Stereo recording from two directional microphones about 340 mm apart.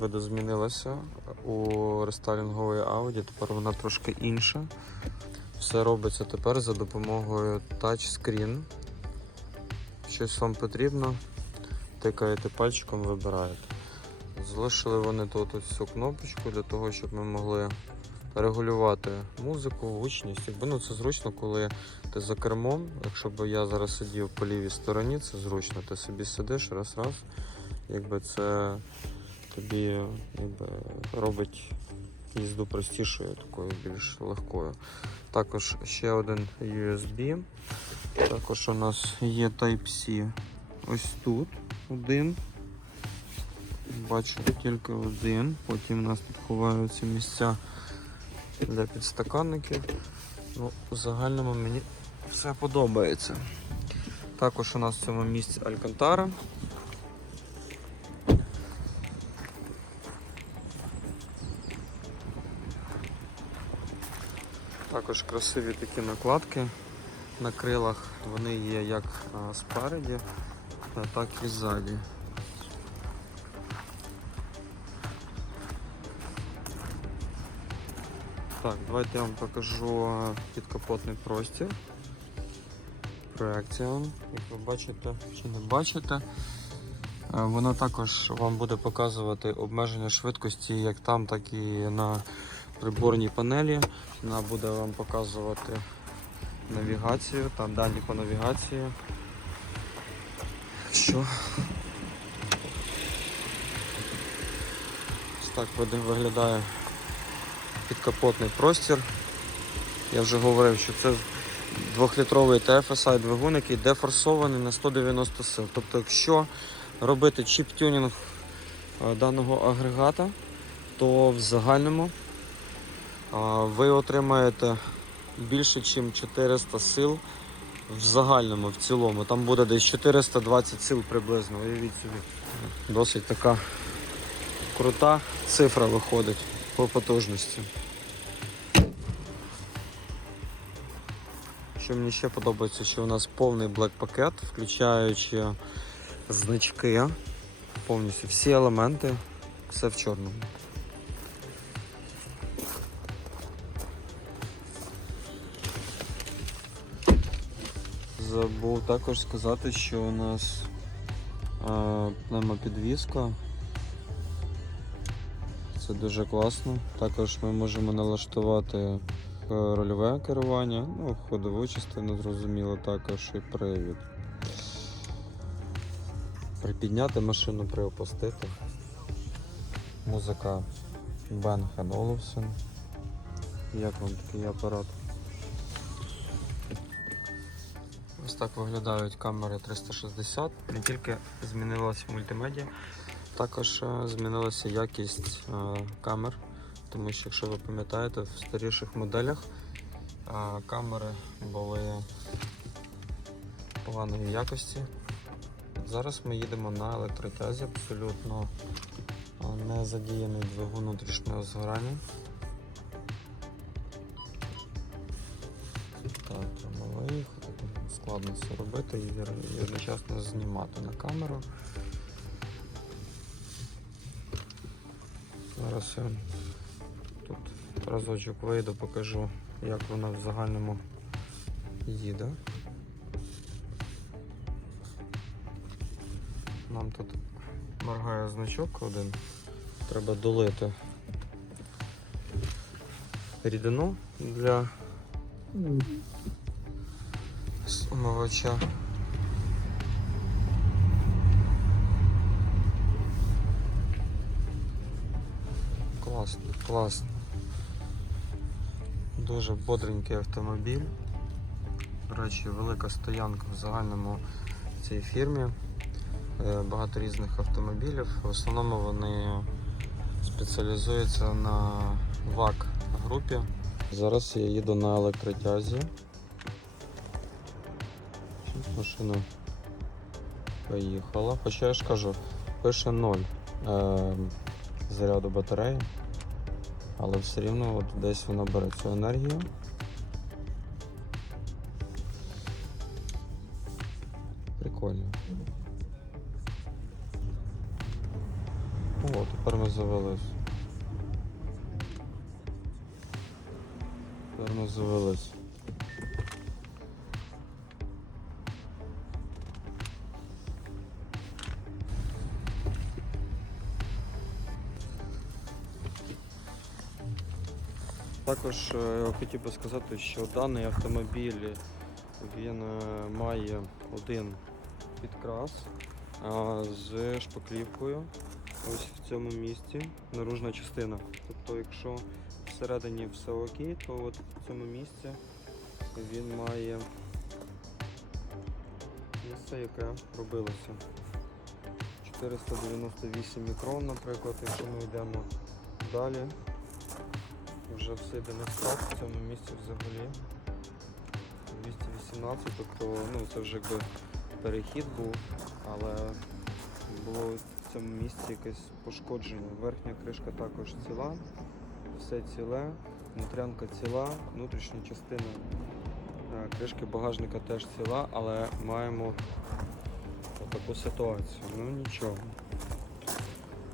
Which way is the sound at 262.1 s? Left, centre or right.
Centre.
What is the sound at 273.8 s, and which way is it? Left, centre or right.
Music, centre.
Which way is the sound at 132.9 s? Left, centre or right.
Centre.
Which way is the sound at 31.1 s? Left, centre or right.
Centre.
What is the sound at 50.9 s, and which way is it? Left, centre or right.
Speech, centre.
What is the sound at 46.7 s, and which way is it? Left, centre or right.
Speech, centre.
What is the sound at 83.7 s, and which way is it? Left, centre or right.
Speech, centre.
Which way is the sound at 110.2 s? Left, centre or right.
Centre.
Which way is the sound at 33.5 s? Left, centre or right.
Centre.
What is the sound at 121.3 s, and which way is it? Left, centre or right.
Speech, centre.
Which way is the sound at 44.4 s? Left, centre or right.
Centre.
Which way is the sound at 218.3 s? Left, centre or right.
Centre.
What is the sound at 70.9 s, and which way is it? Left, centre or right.
Speech, centre.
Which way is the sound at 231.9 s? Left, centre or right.
Centre.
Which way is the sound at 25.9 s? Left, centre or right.
Centre.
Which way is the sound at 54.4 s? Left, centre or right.
Centre.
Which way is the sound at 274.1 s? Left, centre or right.
Centre.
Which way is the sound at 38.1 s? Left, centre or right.
Right.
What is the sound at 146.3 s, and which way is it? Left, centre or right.
Speech, centre.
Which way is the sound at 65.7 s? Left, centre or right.
Centre.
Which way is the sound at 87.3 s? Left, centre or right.
Centre.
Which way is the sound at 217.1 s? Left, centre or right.
Centre.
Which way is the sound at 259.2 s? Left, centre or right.
Centre.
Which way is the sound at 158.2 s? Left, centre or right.
Centre.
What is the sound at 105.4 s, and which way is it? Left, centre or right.
Speech, centre.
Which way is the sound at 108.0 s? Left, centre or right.
Centre.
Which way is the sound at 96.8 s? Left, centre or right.
Centre.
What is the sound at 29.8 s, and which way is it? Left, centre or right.
Speech, centre.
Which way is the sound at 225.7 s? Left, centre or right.
Centre.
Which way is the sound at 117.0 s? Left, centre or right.
Centre.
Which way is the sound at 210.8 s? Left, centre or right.
Centre.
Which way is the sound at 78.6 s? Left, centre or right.
Centre.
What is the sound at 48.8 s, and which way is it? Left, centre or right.
Speech, centre.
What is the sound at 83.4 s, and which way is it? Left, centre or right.
Speech, centre.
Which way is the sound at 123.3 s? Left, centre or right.
Centre.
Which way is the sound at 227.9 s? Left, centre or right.
Centre.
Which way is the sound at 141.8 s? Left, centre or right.
Centre.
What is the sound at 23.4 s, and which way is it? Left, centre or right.
Speech, centre.